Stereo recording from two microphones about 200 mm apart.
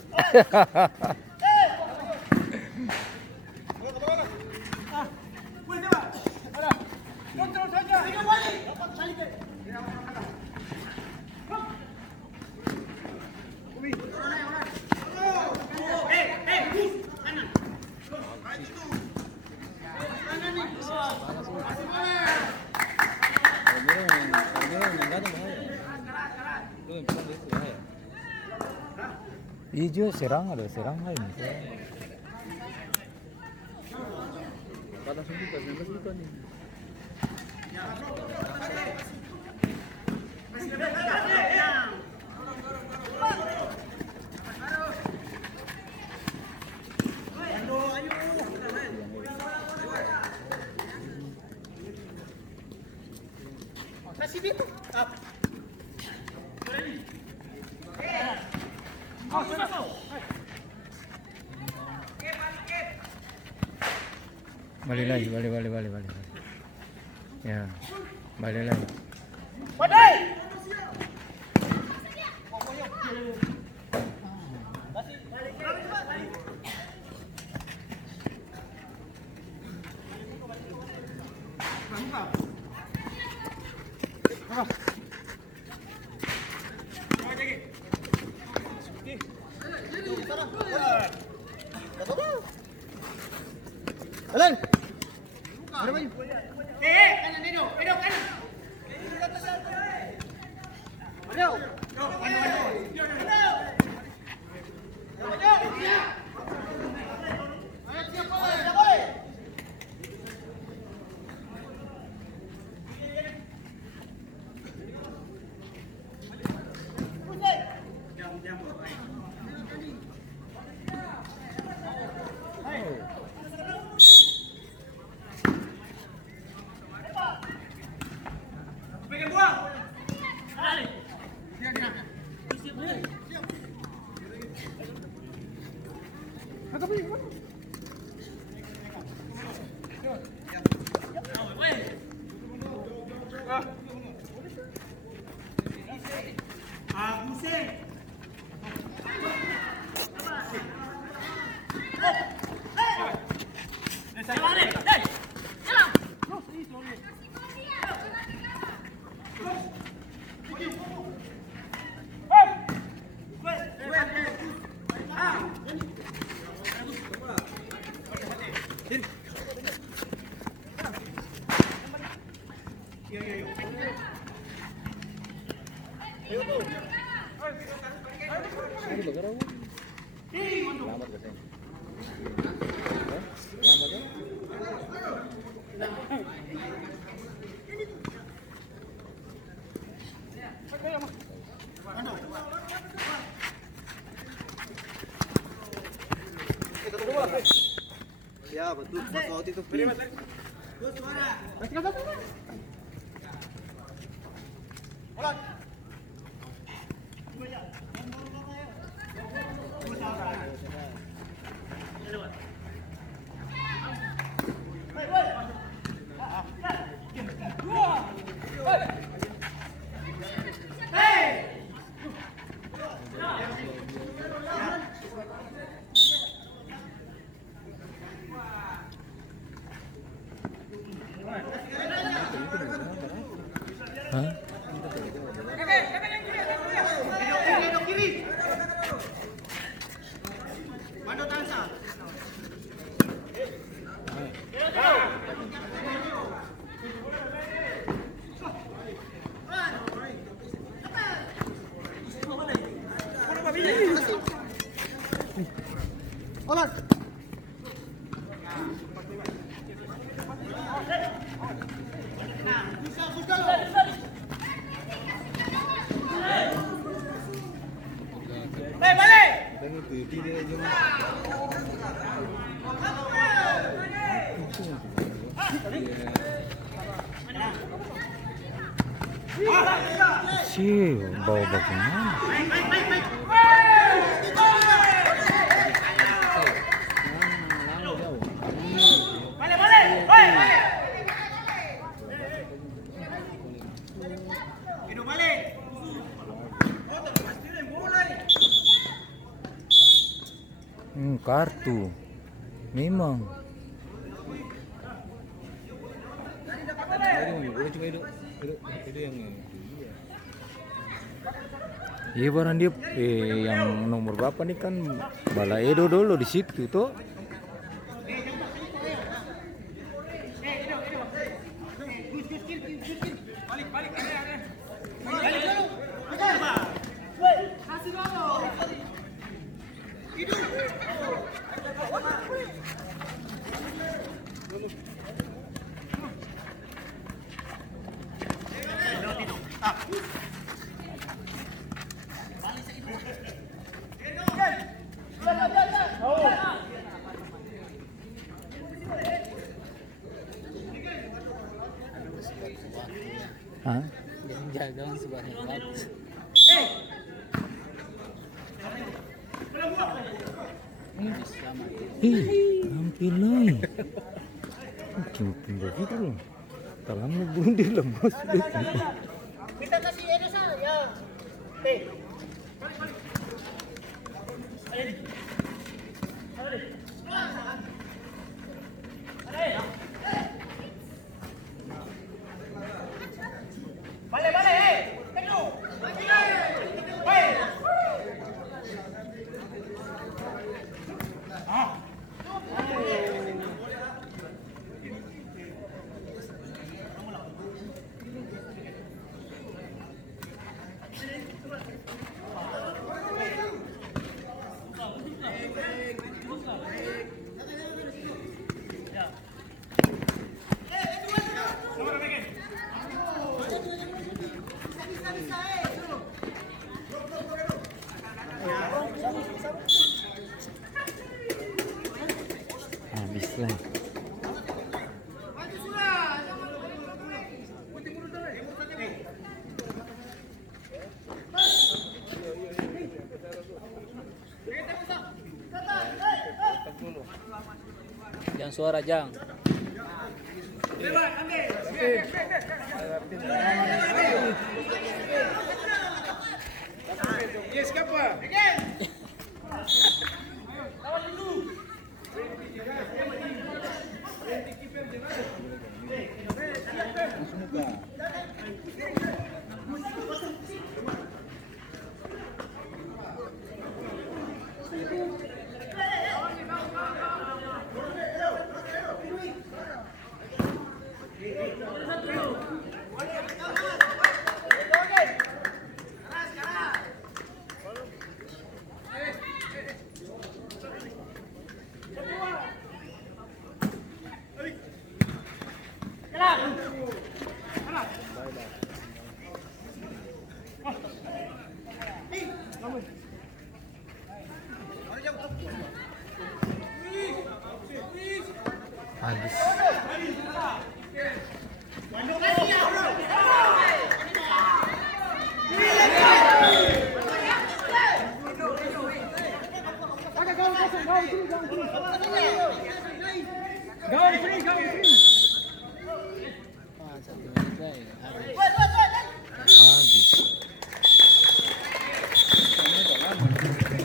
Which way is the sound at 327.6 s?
10° right (ahead or behind).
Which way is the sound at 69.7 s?
10° right (ahead or behind).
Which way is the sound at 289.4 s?
60° right (ahead or behind).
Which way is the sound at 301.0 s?
15° left (ahead or behind).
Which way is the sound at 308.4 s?
35° left (ahead or behind).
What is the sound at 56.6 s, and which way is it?
Run, 10° right (ahead or behind).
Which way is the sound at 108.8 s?
35° left (ahead or behind).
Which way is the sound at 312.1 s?
5° left (ahead or behind).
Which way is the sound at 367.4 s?
5° left (ahead or behind).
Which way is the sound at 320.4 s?
45° right (ahead or behind).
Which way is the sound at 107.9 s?
60° left (ahead or behind).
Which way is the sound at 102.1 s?
60° right (ahead or behind).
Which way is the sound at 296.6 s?
10° left (ahead or behind).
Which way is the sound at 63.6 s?
10° right (ahead or behind).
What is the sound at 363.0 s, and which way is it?
Speech, 30° left (ahead or behind).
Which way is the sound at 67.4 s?
5° left (ahead or behind).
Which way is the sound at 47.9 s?
55° right (ahead or behind).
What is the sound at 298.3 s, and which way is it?
Fire alarm, 30° left (ahead or behind).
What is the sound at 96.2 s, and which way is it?
A man's voice, 55° right (ahead or behind).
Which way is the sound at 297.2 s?
30° left (ahead or behind).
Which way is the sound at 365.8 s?
10° left (ahead or behind).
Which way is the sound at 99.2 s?
55° right (ahead or behind).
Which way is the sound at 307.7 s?
45° left (ahead or behind).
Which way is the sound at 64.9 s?
Centre (ahead or behind).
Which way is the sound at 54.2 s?
55° right (ahead or behind).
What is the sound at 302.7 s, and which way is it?
Speech, 15° left (ahead or behind).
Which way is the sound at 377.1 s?
35° left (ahead or behind).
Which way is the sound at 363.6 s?
50° left (ahead or behind).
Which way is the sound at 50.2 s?
55° right (ahead or behind).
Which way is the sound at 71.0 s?
10° left (ahead or behind).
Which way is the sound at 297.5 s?
50° right (ahead or behind).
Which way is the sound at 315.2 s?
10° right (ahead or behind).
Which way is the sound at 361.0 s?
50° left (ahead or behind).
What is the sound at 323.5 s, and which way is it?
Chatter, 45° right (ahead or behind).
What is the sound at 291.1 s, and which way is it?
Clapping, 45° right (ahead or behind).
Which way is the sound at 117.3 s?
25° left (ahead or behind).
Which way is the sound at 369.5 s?
55° right (ahead or behind).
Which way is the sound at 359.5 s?
50° right (ahead or behind).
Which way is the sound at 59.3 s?
10° left (ahead or behind).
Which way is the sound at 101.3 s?
10° left (ahead or behind).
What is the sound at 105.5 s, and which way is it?
Speech, 45° left (ahead or behind).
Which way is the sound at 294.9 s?
60° right (ahead or behind).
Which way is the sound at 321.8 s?
45° right (ahead or behind).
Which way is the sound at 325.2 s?
55° right (ahead or behind).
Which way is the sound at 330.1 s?
55° right (ahead or behind).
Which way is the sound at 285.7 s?
60° right (ahead or behind).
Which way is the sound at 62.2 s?
5° right (ahead or behind).